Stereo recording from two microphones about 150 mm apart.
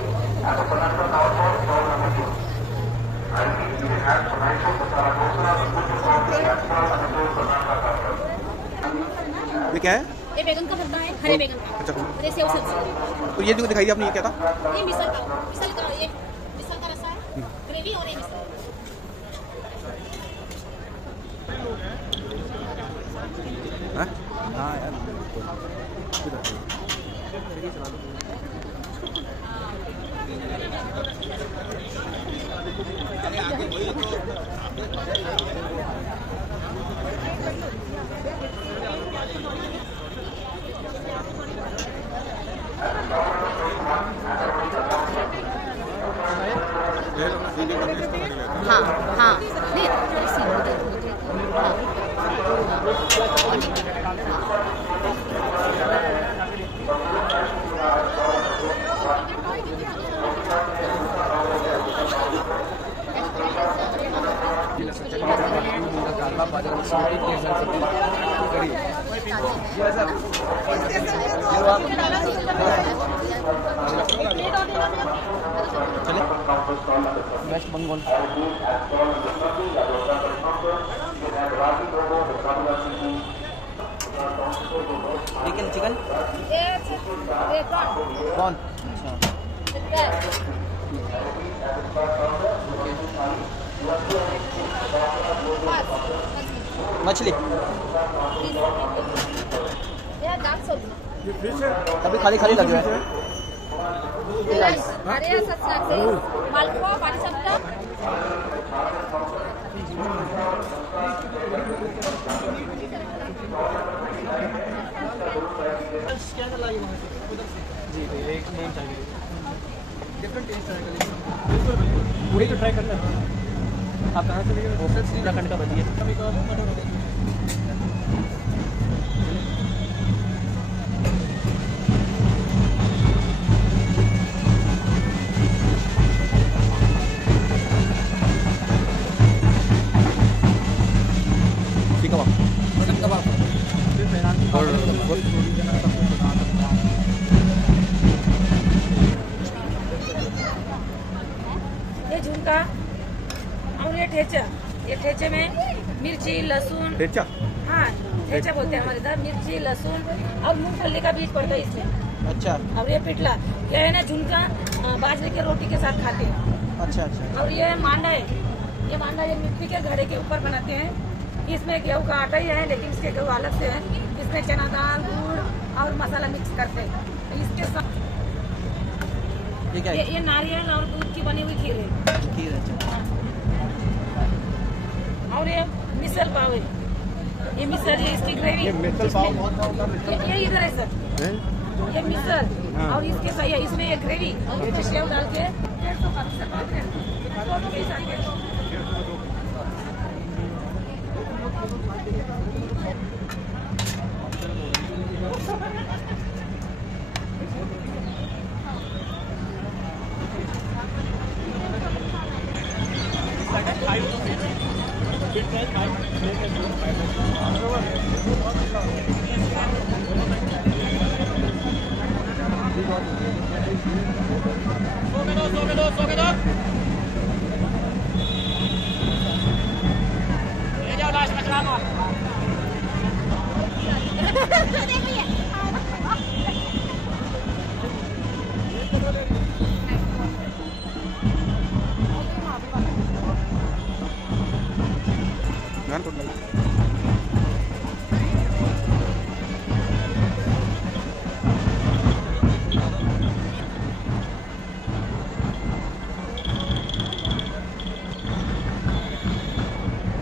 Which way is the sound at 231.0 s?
5° right (ahead or behind).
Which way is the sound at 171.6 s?
25° left (ahead or behind).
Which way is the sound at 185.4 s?
60° left (ahead or behind).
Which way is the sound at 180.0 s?
50° left (ahead or behind).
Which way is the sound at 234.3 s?
15° right (ahead or behind).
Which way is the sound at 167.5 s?
40° left (ahead or behind).